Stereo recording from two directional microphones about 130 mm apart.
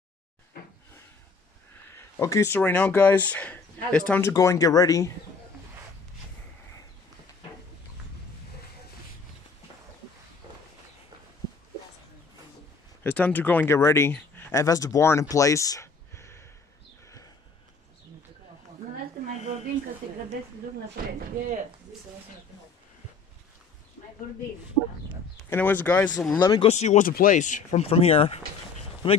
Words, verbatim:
Okay, so right now, guys, it's time to go and get ready. It's time to go and get ready. And that's the barn in place. Anyways, guys, let me go see what's the place from from here.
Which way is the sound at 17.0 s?
25° left (ahead or behind).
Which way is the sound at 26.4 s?
30° left (ahead or behind).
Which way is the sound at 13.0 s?
10° left (ahead or behind).